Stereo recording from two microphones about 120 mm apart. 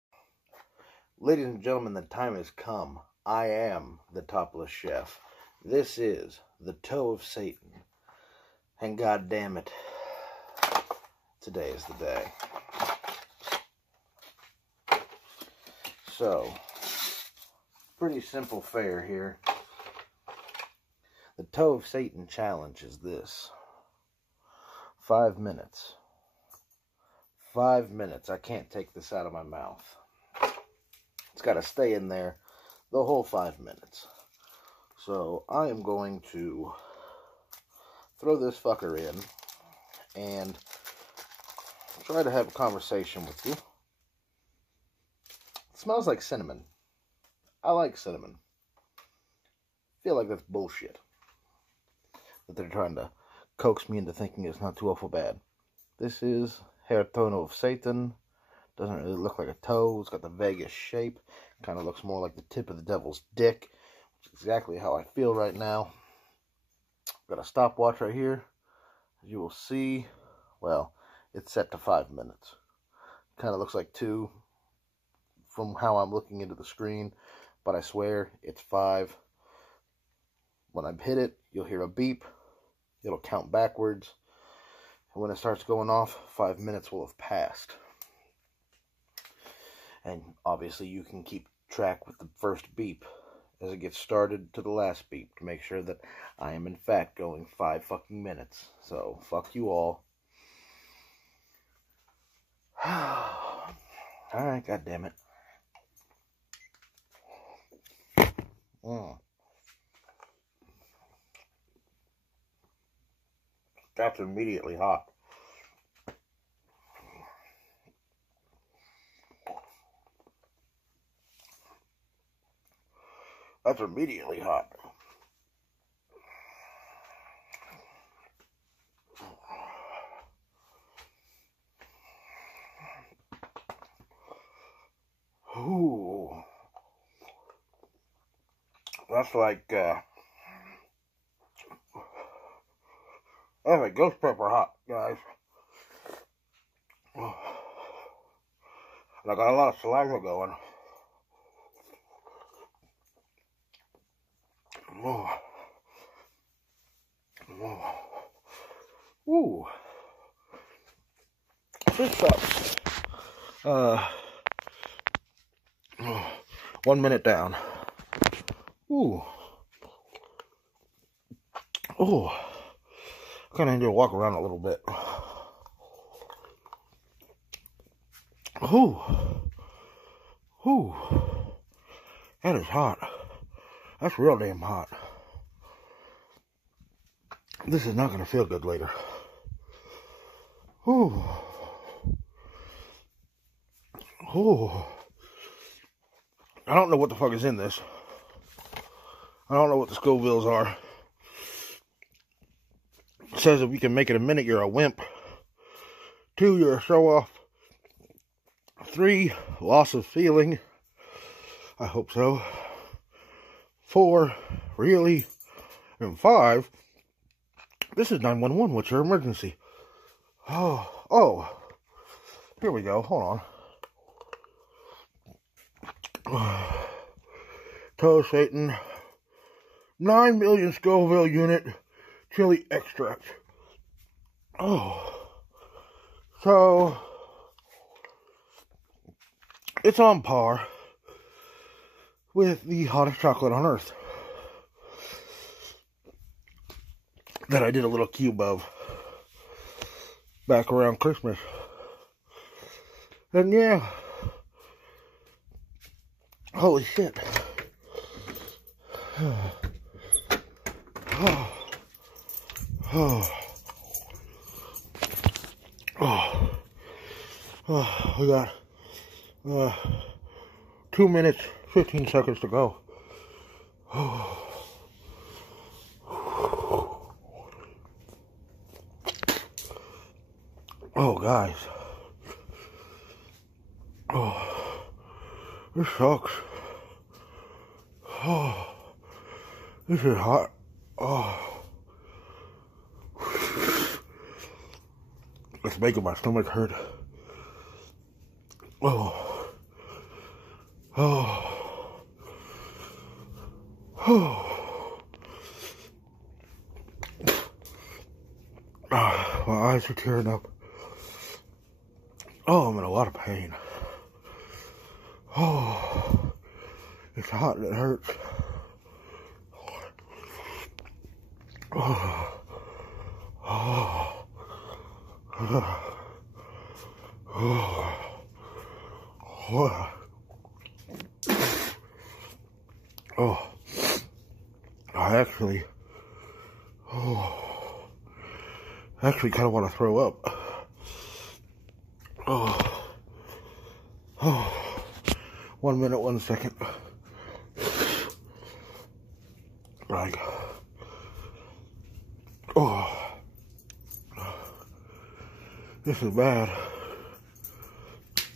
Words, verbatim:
Ladies and gentlemen, the time has come. I am the topless chef. This is the toe of Satan. And God damn it, today is the day. So, pretty simple fare here. The toe of Satan challenge is this. Five minutes. Five minutes. I can't take this out of my mouth. It's got to stay in there the whole five minutes. So I am going to throw this fucker in and try to have a conversation with you. It smells like cinnamon. I like cinnamon. I feel like that's bullshit. That they're trying to coax me into thinking it's not too awful bad. This is Hair Tono of Satan. Doesn't really look like a toe. It's got the Vegas shape. Kind of looks more like the tip of the devil's dick. Which is exactly how I feel right now. Got a stopwatch right here. As you will see, well, it's set to five minutes. Kind of looks like two from how I'm looking into the screen. But I swear, it's five. When I hit it, you'll hear a beep. It'll count backwards. And when it starts going off, five minutes will have passed. And obviously you can keep track with the first beep as it gets started to the last beep to make sure that I am in fact going five fucking minutes. So, fuck you all. Alright, goddammit. Mm. That's immediately hot. That's immediately hot. Ooh. That's like, uh, that's like ghost pepper hot, guys. And I got a lot of saliva going. Oh. Oh. Ooh. This sucks. Uh, oh. One minute down. Ooh. Oh. I kind of need to walk around a little bit. Ooh. Ooh. That is hot. That's real damn hot. This is not going to feel good later. Whew. Oh, I don't know what the fuck is in this. I don't know what the Scovilles are. It says if you can make it a minute, you're a wimp. Two, you're a show-off. Three, loss of feeling. I hope so. Four, really? And five, this is nine one one. What's your emergency? Oh, oh. Here we go. Hold on. Toe Satan. nine million Scoville unit chili extract. Oh. So, it's on par with the hottest chocolate on earth that I did a little cube of back around Christmas. And yeah, holy shit. Oh, oh, oh, oh, we got uh, two minutes, fifteen seconds to go. Oh. Oh, guys. Oh, this sucks. Oh, this is hot. Oh, it's making my stomach hurt. Oh, oh, oh. Oh, my eyes are tearing up. Oh, I'm in a lot of pain. Oh, it's hot and it hurts. Oh, oh, oh, oh, oh, oh, I actually, oh, I actually kind of want to throw up. Oh, oh, one minute, one second. Like, oh, this is bad.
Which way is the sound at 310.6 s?
25° right (ahead or behind).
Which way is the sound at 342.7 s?
25° left (ahead or behind).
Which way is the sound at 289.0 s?
15° right (ahead or behind).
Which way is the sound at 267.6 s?
40° right (ahead or behind).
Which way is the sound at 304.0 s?
25° right (ahead or behind).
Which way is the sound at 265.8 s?
5° right (ahead or behind).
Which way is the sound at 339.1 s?
20° right (ahead or behind).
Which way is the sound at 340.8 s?
Centre (ahead or behind).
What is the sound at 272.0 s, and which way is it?
Gasp, 15° right (ahead or behind).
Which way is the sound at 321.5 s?
30° right (ahead or behind).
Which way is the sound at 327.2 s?
10° right (ahead or behind).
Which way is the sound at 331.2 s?
30° right (ahead or behind).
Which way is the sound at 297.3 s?
20° right (ahead or behind).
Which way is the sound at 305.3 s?
5° right (ahead or behind).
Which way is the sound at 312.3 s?
15° right (ahead or behind).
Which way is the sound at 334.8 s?
25° right (ahead or behind).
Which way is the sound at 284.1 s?
25° right (ahead or behind).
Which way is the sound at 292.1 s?
15° right (ahead or behind).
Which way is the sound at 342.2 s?
5° left (ahead or behind).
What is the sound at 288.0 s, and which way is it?
Gasp, centre (ahead or behind).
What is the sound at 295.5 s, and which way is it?
Speech, 25° right (ahead or behind).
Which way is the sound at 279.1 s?
50° right (ahead or behind).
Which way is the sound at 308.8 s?
5° right (ahead or behind).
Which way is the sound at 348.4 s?
30° right (ahead or behind).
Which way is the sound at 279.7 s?
25° right (ahead or behind).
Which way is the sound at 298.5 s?
30° right (ahead or behind).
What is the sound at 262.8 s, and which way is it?
Speech, 5° right (ahead or behind).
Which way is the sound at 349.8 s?
25° right (ahead or behind).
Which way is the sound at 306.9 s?
40° right (ahead or behind).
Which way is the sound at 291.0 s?
20° right (ahead or behind).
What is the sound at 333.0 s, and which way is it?
Sneeze, 25° right (ahead or behind).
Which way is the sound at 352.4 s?
25° right (ahead or behind).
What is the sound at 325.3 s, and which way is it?
Wheeze, 20° right (ahead or behind).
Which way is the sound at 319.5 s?
5° right (ahead or behind).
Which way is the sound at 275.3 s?
10° right (ahead or behind).